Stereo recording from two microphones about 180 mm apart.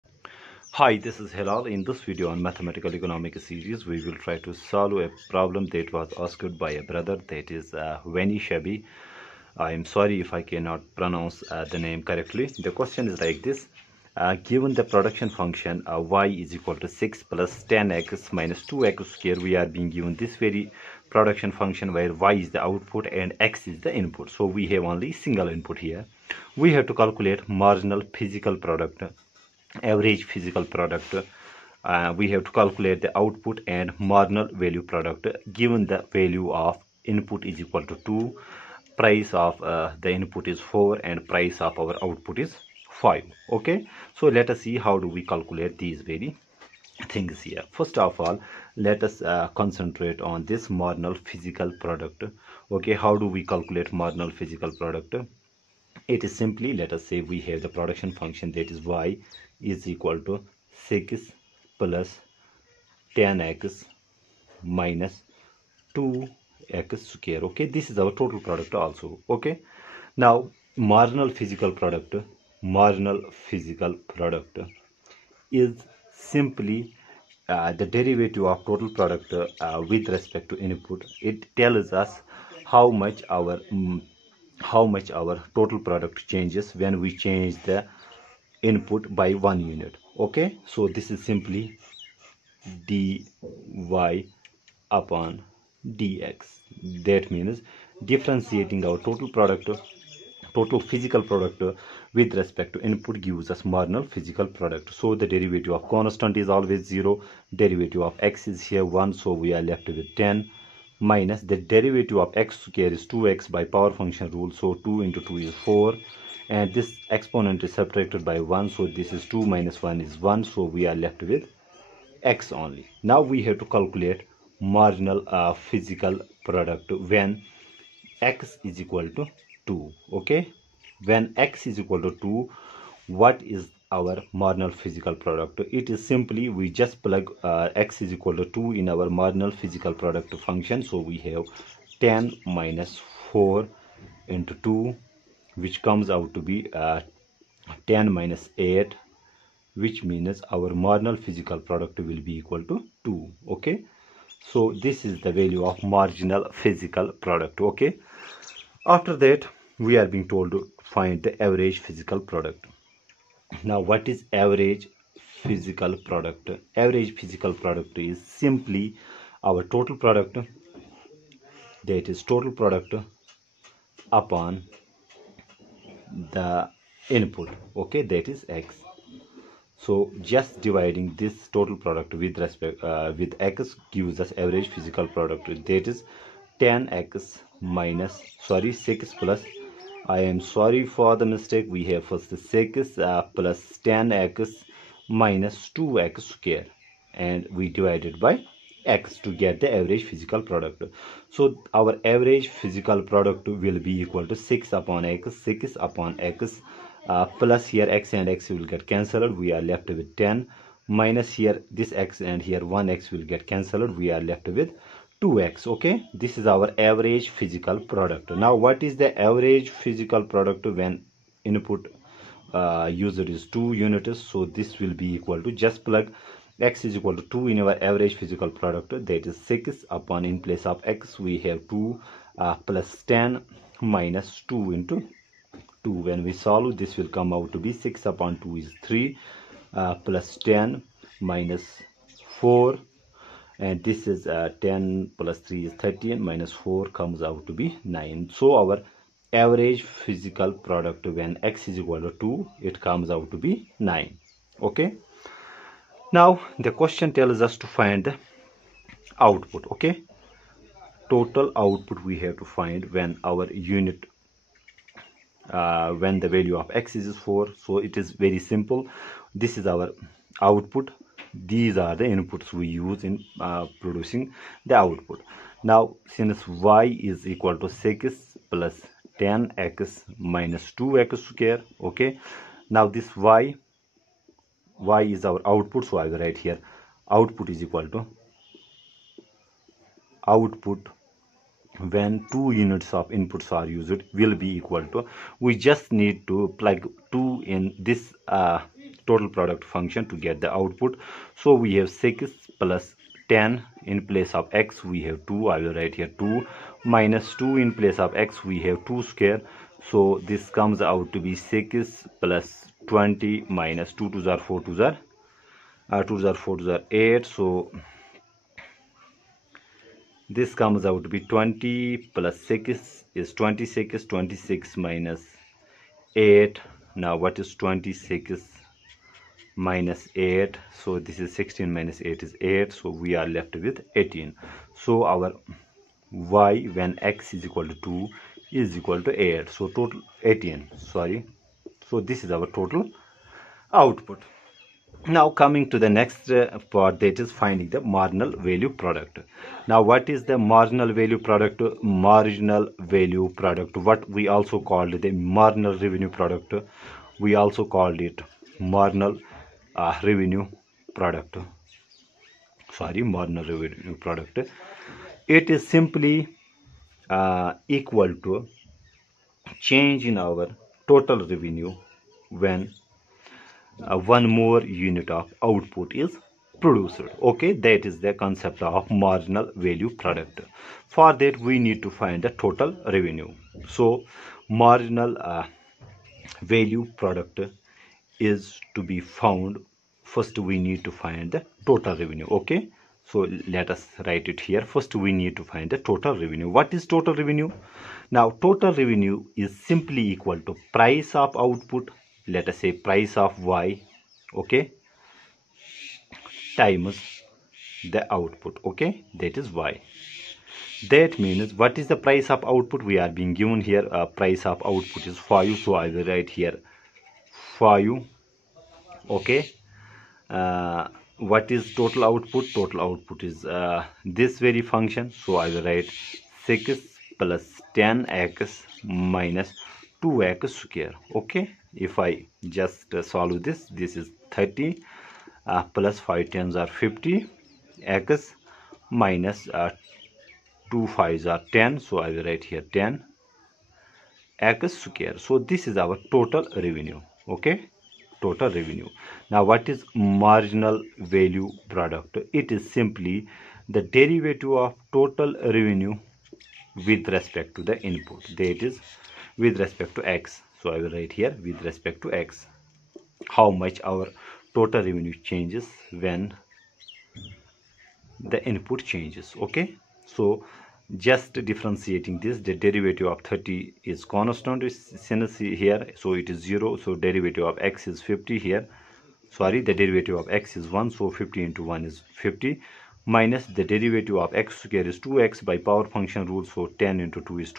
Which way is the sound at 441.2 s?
Centre (ahead or behind).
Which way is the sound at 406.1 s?
5° left (ahead or behind).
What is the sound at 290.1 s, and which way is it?
Speech, 15° right (ahead or behind).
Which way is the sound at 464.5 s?
5° left (ahead or behind).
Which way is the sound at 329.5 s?
Centre (ahead or behind).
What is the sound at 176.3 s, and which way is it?
Speech, 25° right (ahead or behind).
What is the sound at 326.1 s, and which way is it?
Speech, centre (ahead or behind).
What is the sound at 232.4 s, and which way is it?
Speech, 25° right (ahead or behind).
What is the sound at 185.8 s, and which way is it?
Speech, 25° right (ahead or behind).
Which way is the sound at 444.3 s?
Centre (ahead or behind).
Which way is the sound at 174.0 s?
30° right (ahead or behind).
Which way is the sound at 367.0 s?
5° left (ahead or behind).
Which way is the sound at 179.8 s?
30° right (ahead or behind).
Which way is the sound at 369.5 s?
5° left (ahead or behind).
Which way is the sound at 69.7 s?
15° right (ahead or behind).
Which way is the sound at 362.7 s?
5° right (ahead or behind).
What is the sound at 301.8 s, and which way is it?
Speech, 5° right (ahead or behind).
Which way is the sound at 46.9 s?
5° left (ahead or behind).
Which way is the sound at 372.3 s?
15° left (ahead or behind).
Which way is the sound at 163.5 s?
35° right (ahead or behind).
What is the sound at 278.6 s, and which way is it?
Speech, 10° right (ahead or behind).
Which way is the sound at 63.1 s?
30° right (ahead or behind).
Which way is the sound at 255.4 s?
15° right (ahead or behind).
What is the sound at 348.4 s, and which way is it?
A man's voice, centre (ahead or behind).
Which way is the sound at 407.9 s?
Centre (ahead or behind).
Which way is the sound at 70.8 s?
30° right (ahead or behind).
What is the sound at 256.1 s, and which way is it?
Speech, centre (ahead or behind).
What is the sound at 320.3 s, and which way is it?
Speech, centre (ahead or behind).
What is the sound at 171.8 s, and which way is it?
Speech, 30° right (ahead or behind).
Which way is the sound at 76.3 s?
15° right (ahead or behind).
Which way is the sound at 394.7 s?
Centre (ahead or behind).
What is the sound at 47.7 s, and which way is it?
Speech, 10° right (ahead or behind).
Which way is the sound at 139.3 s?
25° right (ahead or behind).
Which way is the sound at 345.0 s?
Centre (ahead or behind).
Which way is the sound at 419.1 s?
Centre (ahead or behind).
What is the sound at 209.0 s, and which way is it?
Speech, 25° right (ahead or behind).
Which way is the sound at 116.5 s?
25° right (ahead or behind).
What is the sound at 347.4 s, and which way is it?
Speech, 15° right (ahead or behind).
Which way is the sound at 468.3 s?
Centre (ahead or behind).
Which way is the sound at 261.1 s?
10° right (ahead or behind).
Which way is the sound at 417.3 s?
Centre (ahead or behind).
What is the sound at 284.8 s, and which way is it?
Speech, 15° right (ahead or behind).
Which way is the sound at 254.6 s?
25° right (ahead or behind).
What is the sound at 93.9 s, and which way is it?
Speech, 35° right (ahead or behind).